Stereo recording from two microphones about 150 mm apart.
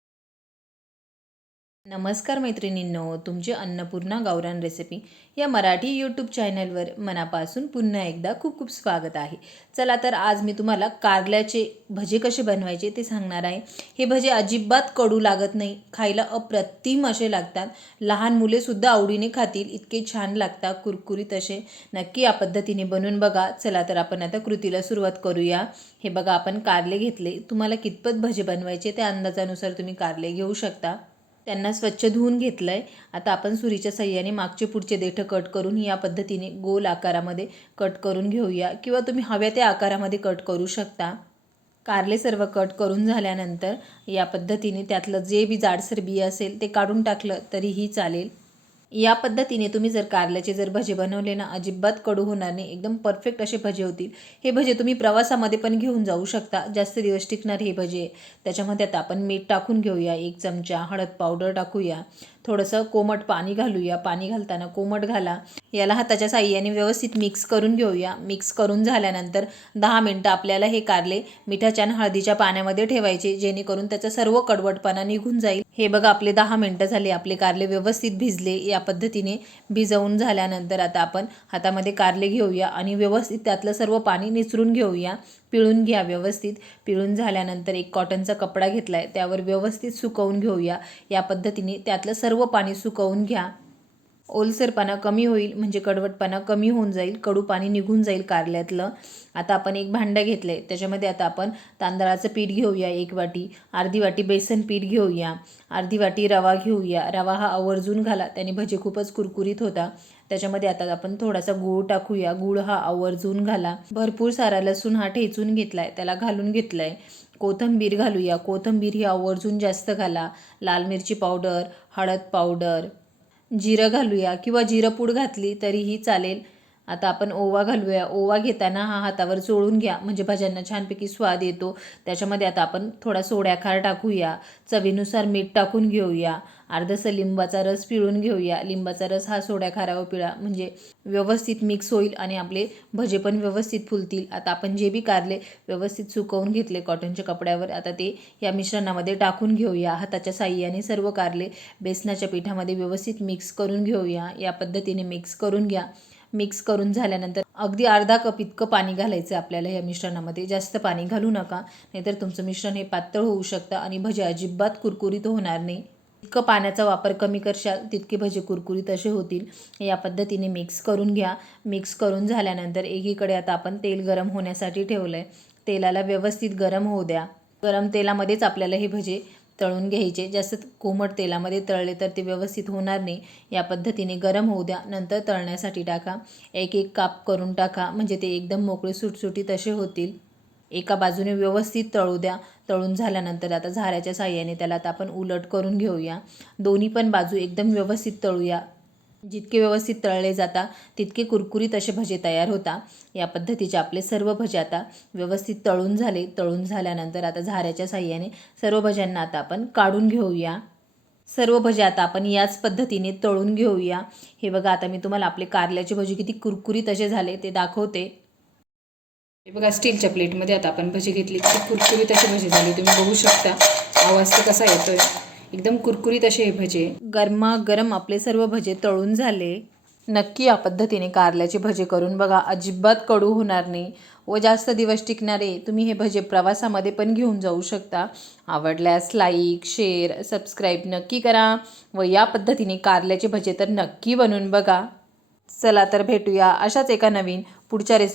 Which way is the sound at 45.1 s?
Centre (ahead or behind).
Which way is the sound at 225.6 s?
70° right (ahead or behind).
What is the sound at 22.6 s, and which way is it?
A woman's voice, 5° right (ahead or behind).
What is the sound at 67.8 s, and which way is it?
A woman's voice, 5° right (ahead or behind).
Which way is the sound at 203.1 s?
Centre (ahead or behind).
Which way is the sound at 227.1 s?
10° right (ahead or behind).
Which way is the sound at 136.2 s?
10° right (ahead or behind).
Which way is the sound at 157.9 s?
Centre (ahead or behind).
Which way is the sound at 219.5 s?
65° right (ahead or behind).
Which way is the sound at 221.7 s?
Centre (ahead or behind).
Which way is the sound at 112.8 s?
10° right (ahead or behind).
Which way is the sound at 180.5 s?
Centre (ahead or behind).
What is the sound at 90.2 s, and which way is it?
A woman's voice, centre (ahead or behind).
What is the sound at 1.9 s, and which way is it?
Speech, 5° right (ahead or behind).